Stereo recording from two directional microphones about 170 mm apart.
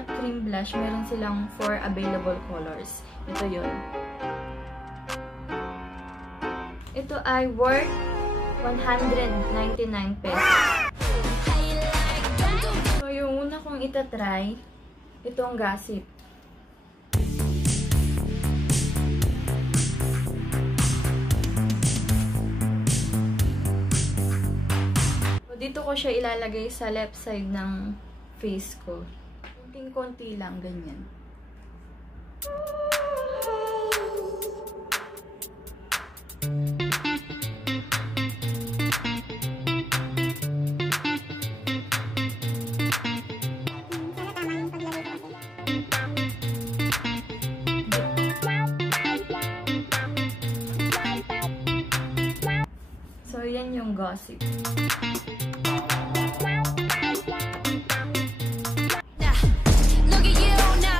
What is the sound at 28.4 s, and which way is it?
A woman's voice, 5° left (ahead or behind).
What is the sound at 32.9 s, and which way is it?
Music, centre (ahead or behind).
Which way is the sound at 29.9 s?
15° left (ahead or behind).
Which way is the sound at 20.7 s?
Centre (ahead or behind).